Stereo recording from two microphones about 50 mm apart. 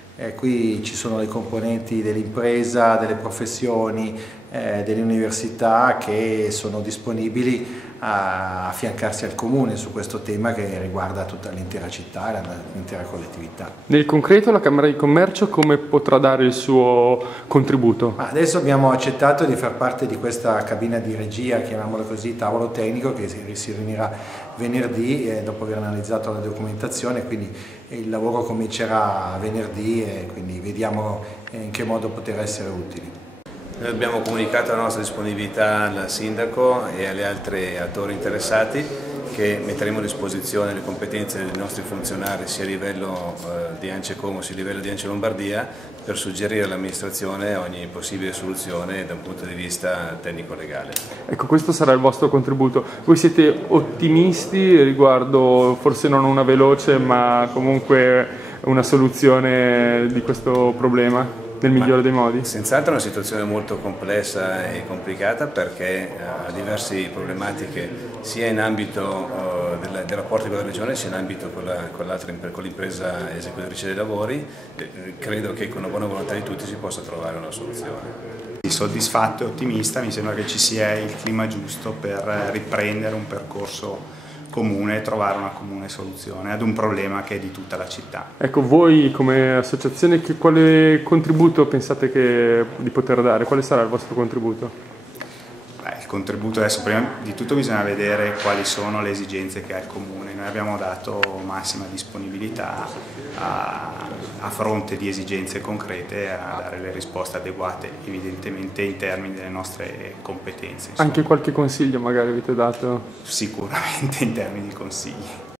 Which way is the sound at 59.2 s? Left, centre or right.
Right.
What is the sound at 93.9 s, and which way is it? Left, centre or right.
Speech, right.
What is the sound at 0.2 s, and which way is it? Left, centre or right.
Speech, centre.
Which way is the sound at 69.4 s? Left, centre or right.
Centre.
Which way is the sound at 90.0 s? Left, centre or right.
Right.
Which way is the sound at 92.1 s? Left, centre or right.
Right.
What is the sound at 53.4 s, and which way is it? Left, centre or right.
Speech, right.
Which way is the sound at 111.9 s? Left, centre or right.
Right.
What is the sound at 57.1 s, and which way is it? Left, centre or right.
Speech, right.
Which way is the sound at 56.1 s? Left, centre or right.
Right.